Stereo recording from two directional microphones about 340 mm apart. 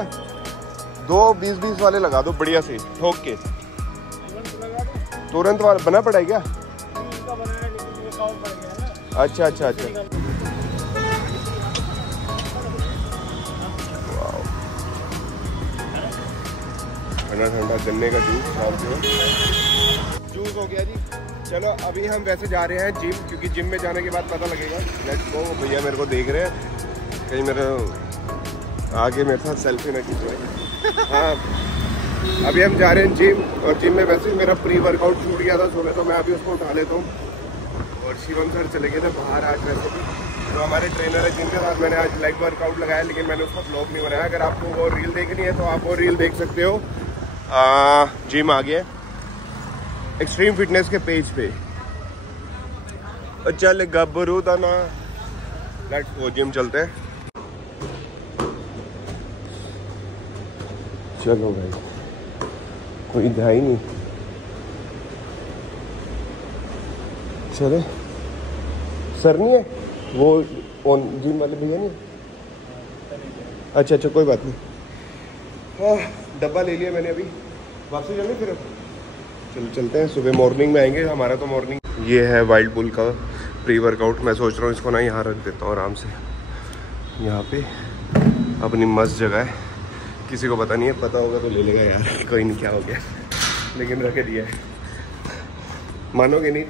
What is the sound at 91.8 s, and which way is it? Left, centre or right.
Speech, centre.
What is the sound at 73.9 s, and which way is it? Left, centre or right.
A man's voice, left.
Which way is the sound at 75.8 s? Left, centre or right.
Centre.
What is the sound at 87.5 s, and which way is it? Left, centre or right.
Speech, centre.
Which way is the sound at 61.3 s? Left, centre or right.
Centre.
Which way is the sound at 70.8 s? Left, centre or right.
Centre.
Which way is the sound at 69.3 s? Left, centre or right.
Centre.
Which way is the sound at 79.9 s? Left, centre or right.
Centre.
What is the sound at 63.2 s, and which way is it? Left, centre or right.
Speech, centre.